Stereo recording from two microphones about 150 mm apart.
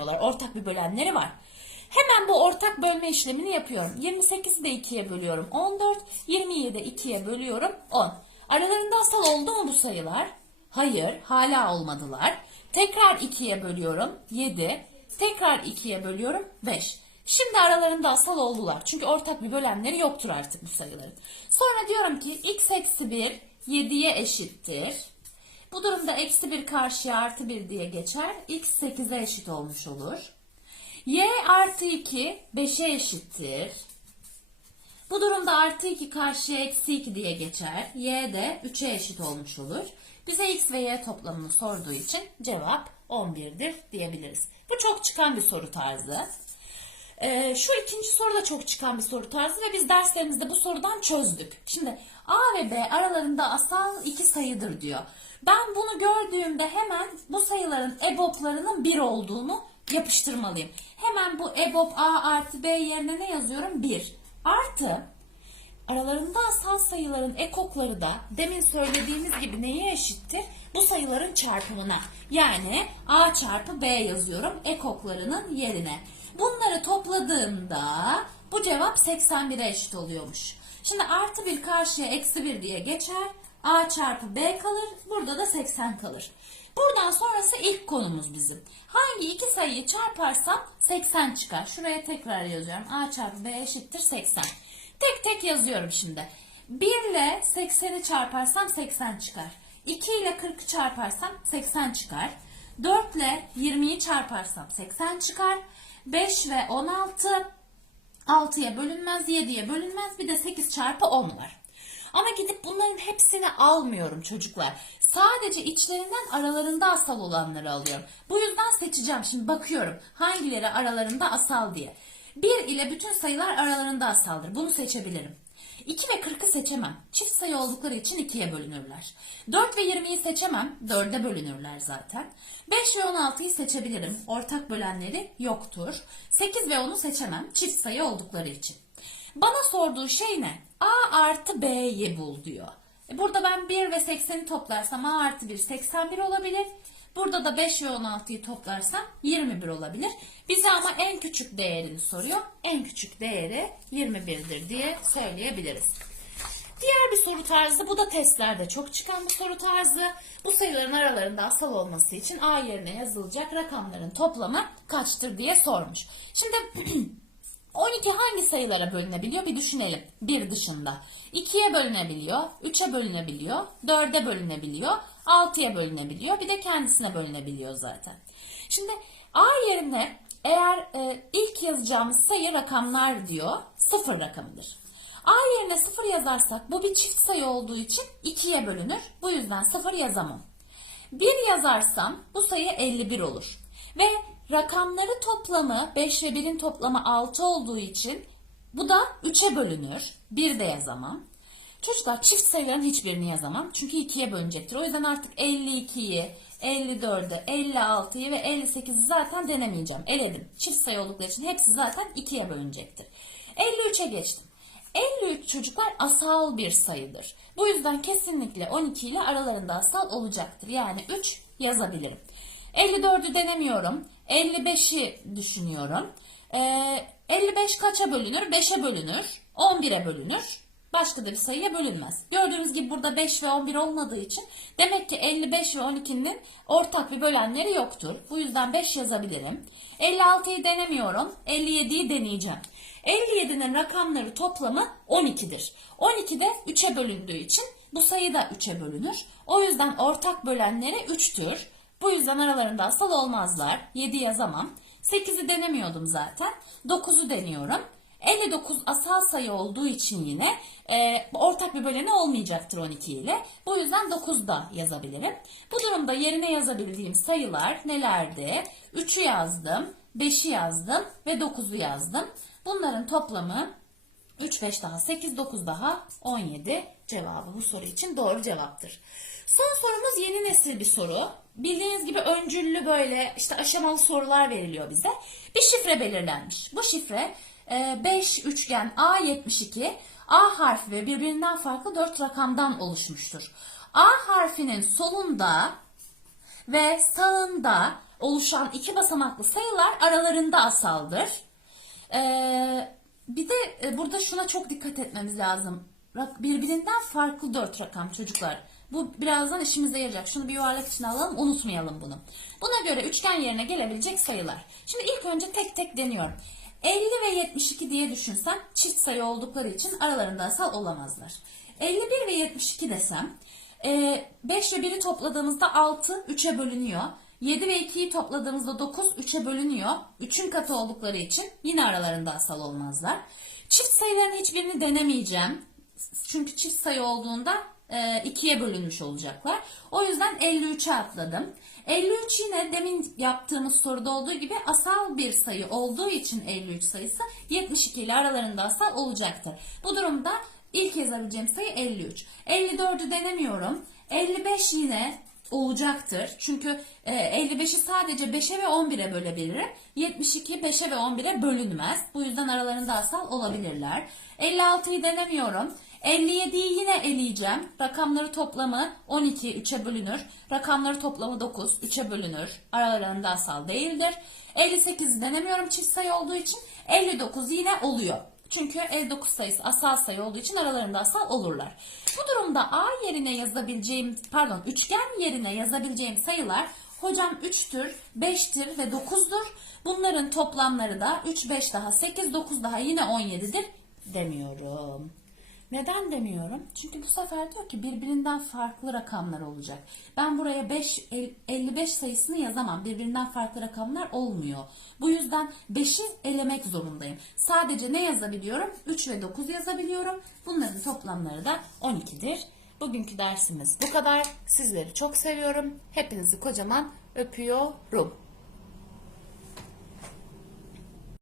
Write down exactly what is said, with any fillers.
Ortak bir bölenleri var. Hemen bu ortak bölme işlemini yapıyorum. yirmi sekizi de ikiye bölüyorum. on dört. yirmiyi de ikiye bölüyorum. on. Aralarında asal oldu mu bu sayılar? Hayır. Hala olmadılar. Tekrar ikiye bölüyorum. yedi. Tekrar ikiye bölüyorum. beş. Şimdi aralarında asal oldular. Çünkü ortak bir bölenleri yoktur artık bu sayıların. Sonra diyorum ki x eksi bir yediye eşittir. Bu durumda eksi bir karşıya artı bir diye geçer. X sekize eşit olmuş olur. Y artı iki beşe eşittir. Bu durumda artı iki karşıya eksi iki diye geçer. Y de üçe eşit olmuş olur. Bize x ve y toplamını sorduğu için cevap on bir'dir diyebiliriz. Bu çok çıkan bir soru tarzı. Ee, şu ikinci soru da çok çıkan bir soru tarzı ve biz derslerimizde bu sorudan çözdük. Şimdi A ve B aralarında asal iki sayıdır diyor. Ben bunu gördüğümde hemen bu sayıların EBOB'larının bir olduğunu yapıştırmalıyım. Hemen bu EBOB A artı B yerine ne yazıyorum? bir. Artı aralarında asal sayıların ekokları da demin söylediğimiz gibi neye eşittir? Bu sayıların çarpımına. Yani A çarpı B yazıyorum ekoklarının yerine. Bunları topladığımda bu cevap seksen bir'e eşit oluyormuş. Şimdi artı bir karşıya eksi bir diye geçer. A çarpı B kalır. Burada da seksen kalır. Buradan sonrası ilk konumuz bizim. Hangi iki sayıyı çarparsam seksen çıkar. Şuraya tekrar yazıyorum. A çarpı B eşittir seksen. Tek tek yazıyorum şimdi. bir ile sekseni çarparsam seksen çıkar. iki ile kırk'ı çarparsam seksen çıkar. dört ile yirmiyi çarparsam seksen çıkar. beş ve on altı, altıya bölünmez, yediye bölünmez. Bir de sekiz çarpı on var. Ama gidip bunların hepsini almıyorum çocuklar. Sadece içlerinden aralarında asal olanları alıyorum. Bu yüzden seçeceğim. Şimdi bakıyorum hangileri aralarında asal diye. bir ile bütün sayılar aralarında asaldır. Bunu seçebilirim. iki ve kırk'ı seçemem. Çift sayı oldukları için ikiye bölünürler. dört ve yirmiyi seçemem. dört'e bölünürler zaten. beş ve on altıyı seçebilirim. Ortak bölenleri yoktur. sekiz ve on'u seçemem. Çift sayı oldukları için. Bana sorduğu şey ne? A artı B'yi bul diyor. Burada ben bir ve seksen'i toplarsam A artı bir seksen bir olabilir. Burada da beş ve on altıyı toplarsam yirmi bir olabilir. Bize ama en küçük değerini soruyor. En küçük değeri yirmi bir'dir diye söyleyebiliriz. Diğer bir soru tarzı, bu da testlerde çok çıkan bir soru tarzı. Bu sayıların aralarında asal olması için A yerine yazılacak rakamların toplamı kaçtır diye sormuş. Şimdi on iki hangi sayılara bölünebiliyor bir düşünelim. bir dışında. ikiye bölünebiliyor, üçe bölünebiliyor, dört'e bölünebiliyor, altıya bölünebiliyor. Bir de kendisine bölünebiliyor zaten. Şimdi A yerine eğer e, ilk yazacağımız sayı rakamlar diyor, sıfır rakamıdır. A yerine sıfır yazarsak bu bir çift sayı olduğu için ikiye bölünür. Bu yüzden sıfır yazamam. bir yazarsam bu sayı elli bir olur. Ve rakamları toplamı beş ve bir'in toplamı altı olduğu için bu da üçe bölünür. bir de yazamam. Çocuklar çift sayıların hiçbirini yazamam. Çünkü ikiye bölünecektir. O yüzden artık elli ikiyi, elli dört'ü, elli altıyı ve elli sekiz'i zaten denemeyeceğim. Eledim. Çift sayı oldukları için hepsi zaten ikiye bölünecektir. elli üç'e geçtim. elli üç çocuklar asal bir sayıdır. Bu yüzden kesinlikle on iki ile aralarında asal olacaktır. Yani üç yazabilirim. elli dördü denemiyorum. elli beşi düşünüyorum. Ee, elli beş kaça bölünür? beşe bölünür. on bire bölünür. Başka da bir sayıya bölünmez. Gördüğünüz gibi burada beş ve on bir olmadığı için demek ki elli beş ve on ikinin ortak bir bölenleri yoktur. Bu yüzden beş yazabilirim. elli altıyı denemiyorum. elli yediyi deneyeceğim. elli yedinin rakamları toplamı on ikidir. on iki de üçe bölündüğü için bu sayı da üçe bölünür. O yüzden ortak bölenleri üçtür. Bu yüzden aralarında asal olmazlar. yedi yazamam. sekizi denemiyordum zaten. dokuzu deniyorum. elli dokuz asal sayı olduğu için yine e, ortak bir böleni olmayacaktır on iki ile. Bu yüzden dokuz da yazabilirim. Bu durumda yerine yazabildiğim sayılar nelerdi? üçü yazdım, beşi yazdım ve dokuzu yazdım. Bunların toplamı üç, beş daha sekiz, dokuz daha on yedi cevabı bu soru için doğru cevaptır. Son sorumuz yeni nesil bir soru. Bildiğiniz gibi öncüllü böyle işte aşamalı sorular veriliyor bize. Bir şifre belirlenmiş. Bu şifre beş üçgen A yetmiş iki A harfi ve birbirinden farklı dört rakamdan oluşmuştur. A harfinin solunda ve sağında oluşan iki basamaklı sayılar aralarında asaldır. Ee, bir de burada şuna çok dikkat etmemiz lazım. Birbirinden farklı dört rakam çocuklar. Bu birazdan işimize yarayacak. Şunu bir yuvarlak içine alalım, unutmayalım bunu. Buna göre üçgen yerine gelebilecek sayılar. Şimdi ilk önce tek tek deniyorum. elli ve yetmiş iki diye düşünsem çift sayı oldukları için aralarında asal olamazlar. elli bir ve yetmiş iki desem beş ve biri topladığımızda altı üçe bölünüyor. yedi ve ikiyi topladığımızda dokuz üçe bölünüyor. üçün katı oldukları için yine aralarında asal olmazlar. Çift sayıların hiçbirini denemeyeceğim. Çünkü çift sayı olduğunda ikiye bölünmüş olacaklar. O yüzden elli üçe atladım. elli üç yine demin yaptığımız soruda olduğu gibi asal bir sayı olduğu için elli üç sayısı yetmiş iki ile aralarında asal olacaktır. Bu durumda ilk yazabileceğim sayı elli üç. elli dördü denemiyorum. elli beş yine olacaktır. Çünkü elli beşi sadece beşe ve on bire bölebilirim. yetmiş iki beşe ve on bire bölünmez. Bu yüzden aralarında asal olabilirler. elli altıyı denemiyorum. elli yediyi yine eleyeceğim. Rakamları toplamı on iki üçe bölünür. Rakamları toplamı dokuz üçe bölünür. Aralarında asal değildir. elli sekizi denemiyorum çift sayı olduğu için. elli dokuz yine oluyor. Çünkü elli dokuz sayısı asal sayı olduğu için aralarında asal olurlar. Bu durumda A yerine yazabileceğim, pardon üçgen yerine yazabileceğim sayılar hocam üçtür, beştir ve dokuzdur. Bunların toplamları da üç, beş daha sekiz, dokuz daha yine on yedidir demiyorum. Neden demiyorum? Çünkü bu sefer diyor ki birbirinden farklı rakamlar olacak. Ben buraya beş, elli beş sayısını yazamam. Birbirinden farklı rakamlar olmuyor. Bu yüzden beşi elemek zorundayım. Sadece ne yazabiliyorum? üç ve dokuz yazabiliyorum. Bunların toplamları da on ikidir. Bugünkü dersimiz bu kadar. Sizleri çok seviyorum. Hepinizi kocaman öpüyorum.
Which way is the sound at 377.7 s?
35° left (ahead or behind).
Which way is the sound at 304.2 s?
30° left (ahead or behind).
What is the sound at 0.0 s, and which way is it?
A woman's voice, 40° left (ahead or behind).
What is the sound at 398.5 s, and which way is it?
Speech, 30° left (ahead or behind).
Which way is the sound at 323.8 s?
40° left (ahead or behind).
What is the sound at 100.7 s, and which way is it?
A woman's voice, 30° left (ahead or behind).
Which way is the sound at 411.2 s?
35° left (ahead or behind).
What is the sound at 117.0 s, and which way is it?
A woman's voice, 35° left (ahead or behind).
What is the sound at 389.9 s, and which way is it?
A woman's voice, 35° left (ahead or behind).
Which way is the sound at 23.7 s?
35° left (ahead or behind).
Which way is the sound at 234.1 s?
35° left (ahead or behind).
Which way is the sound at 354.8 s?
20° left (ahead or behind).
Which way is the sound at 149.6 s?
35° left (ahead or behind).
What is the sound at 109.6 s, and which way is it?
A woman's voice, 15° left (ahead or behind).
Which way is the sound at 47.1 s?
45° left (ahead or behind).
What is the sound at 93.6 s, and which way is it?
A woman's voice, 35° left (ahead or behind).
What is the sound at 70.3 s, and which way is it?
A woman's voice, 45° left (ahead or behind).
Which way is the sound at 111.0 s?
35° left (ahead or behind).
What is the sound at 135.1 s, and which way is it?
A woman's voice, 30° left (ahead or behind).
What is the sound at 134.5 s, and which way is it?
A woman's voice, 20° left (ahead or behind).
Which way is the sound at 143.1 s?
35° left (ahead or behind).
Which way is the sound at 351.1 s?
30° left (ahead or behind).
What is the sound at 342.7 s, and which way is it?
A woman's voice, 35° left (ahead or behind).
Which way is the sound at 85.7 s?
40° left (ahead or behind).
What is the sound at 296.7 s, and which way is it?
A woman's voice, 25° left (ahead or behind).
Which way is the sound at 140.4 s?
40° left (ahead or behind).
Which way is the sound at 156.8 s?
55° left (ahead or behind).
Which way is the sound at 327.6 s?
30° left (ahead or behind).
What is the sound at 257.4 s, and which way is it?
A woman's voice, 35° left (ahead or behind).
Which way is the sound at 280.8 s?
45° left (ahead or behind).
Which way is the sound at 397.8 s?
30° left (ahead or behind).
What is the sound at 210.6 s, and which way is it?
Speech, 35° left (ahead or behind).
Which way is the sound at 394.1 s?
45° left (ahead or behind).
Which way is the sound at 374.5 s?
30° left (ahead or behind).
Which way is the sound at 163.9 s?
35° left (ahead or behind).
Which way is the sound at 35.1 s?
30° left (ahead or behind).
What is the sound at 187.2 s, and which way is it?
A woman's voice, 35° left (ahead or behind).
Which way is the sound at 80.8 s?
35° left (ahead or behind).